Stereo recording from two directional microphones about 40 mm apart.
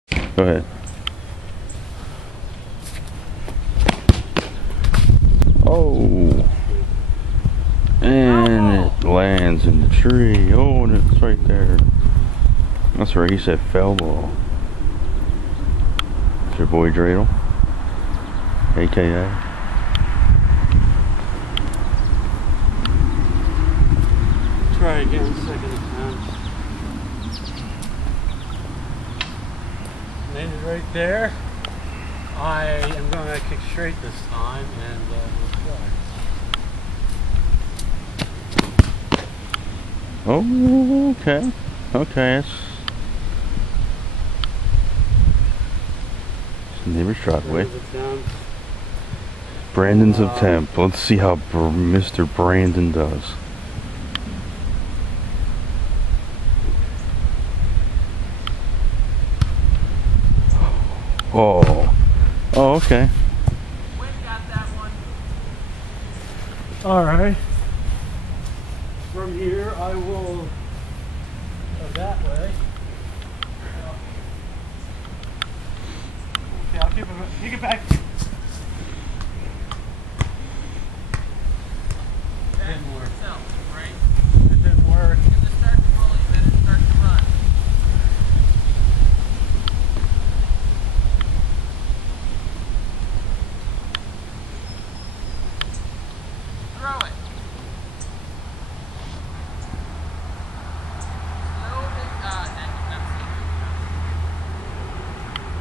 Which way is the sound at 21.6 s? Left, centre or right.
Left.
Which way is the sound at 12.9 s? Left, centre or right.
Right.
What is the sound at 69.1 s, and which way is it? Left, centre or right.
Speech, centre.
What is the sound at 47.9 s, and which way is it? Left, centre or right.
Speech, right.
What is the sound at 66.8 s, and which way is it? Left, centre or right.
Speech, left.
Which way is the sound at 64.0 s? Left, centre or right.
Right.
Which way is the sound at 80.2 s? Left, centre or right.
Right.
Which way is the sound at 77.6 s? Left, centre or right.
Centre.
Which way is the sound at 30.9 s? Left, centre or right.
Centre.